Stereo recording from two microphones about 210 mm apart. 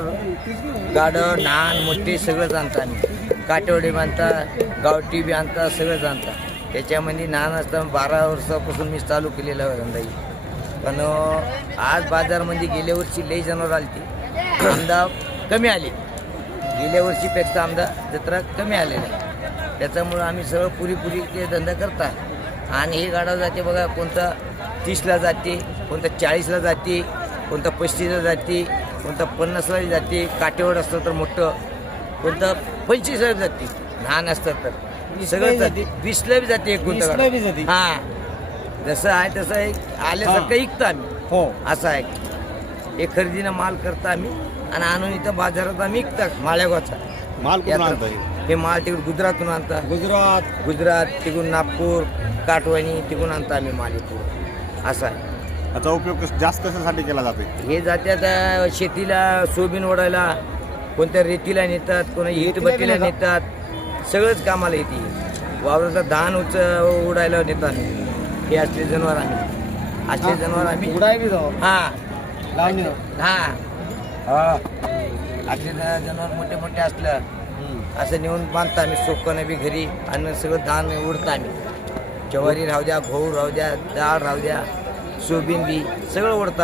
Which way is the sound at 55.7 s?
10° right (ahead or behind).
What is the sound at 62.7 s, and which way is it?
Speech, 20° left (ahead or behind).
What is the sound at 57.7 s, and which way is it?
Speech, centre (ahead or behind).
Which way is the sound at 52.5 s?
Centre (ahead or behind).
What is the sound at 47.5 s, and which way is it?
Speech, 30° right (ahead or behind).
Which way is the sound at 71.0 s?
20° left (ahead or behind).